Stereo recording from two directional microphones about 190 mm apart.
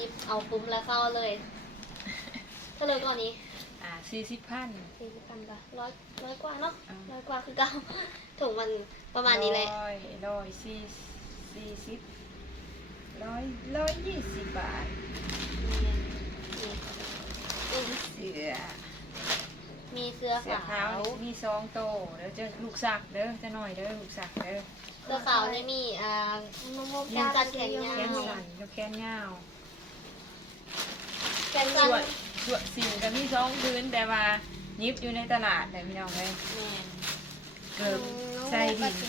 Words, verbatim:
เอาปุ๊บแล้วเข้าเลยเท่าเลยก่อนนี้อ่าสี่สิบพันสี่สิบพันป่ะร้อยร้อยกว่าเนาะร้อยกว่าคือเก้าถุงมันประมาณนี้แหละร้อยร้อยสี่สี่สิบร้อยร้อยยี่สิบบาทเสือมีเสื้อขาวมีซองโตเด้อจะลูกสักเด้อจะหน่อยเด้อลูกสักเด้อเสื้อขาวนี่มีอ่าแขนสั้นแขนยาวแขนสั้นกับแขนยาวแขนสั้นส่วนสิ่งก็มีซองพื้นแต่ว่ายิบอยู่ในตลาดแต่พี่น้องเลยเกิดใส่ดิน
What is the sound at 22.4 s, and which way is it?
A woman's voice, 5° right (ahead or behind).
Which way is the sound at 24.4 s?
10° left (ahead or behind).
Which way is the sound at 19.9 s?
30° left (ahead or behind).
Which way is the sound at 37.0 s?
10° right (ahead or behind).